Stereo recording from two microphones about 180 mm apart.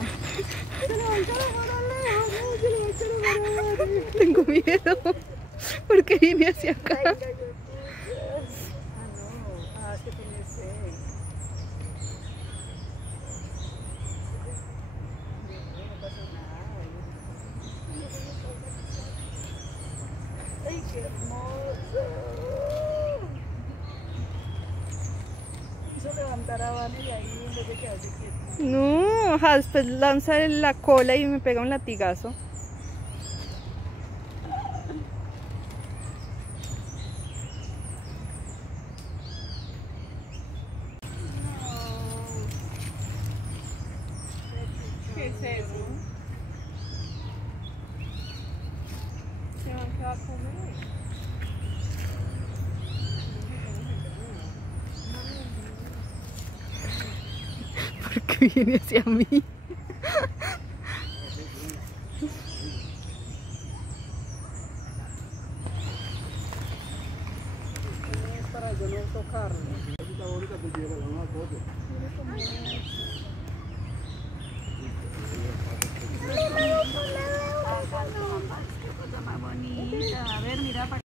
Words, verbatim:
Tengo miedo porque viene hacia acá. Ah, no. Ah, es que tiene sed. No pasa nada. Ay, qué hermoso. Hizo levantar a Vane y ahí en vez de quedarse quieto. No, ajá, después lanza la cola y me pega un latigazo. ¿Qué es eso? ¿Se van a quedar a comer? ¿Por qué viene hacia mí? Es para yo no tocarlo. Está bonita porque lleva la nueva foto. La cosa más bonita. A ver, mira para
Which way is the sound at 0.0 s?
5° left (ahead or behind).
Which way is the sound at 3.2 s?
Centre (ahead or behind).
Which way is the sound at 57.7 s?
20° left (ahead or behind).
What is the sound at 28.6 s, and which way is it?
Speech, 10° left (ahead or behind).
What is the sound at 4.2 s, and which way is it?
Speech, centre (ahead or behind).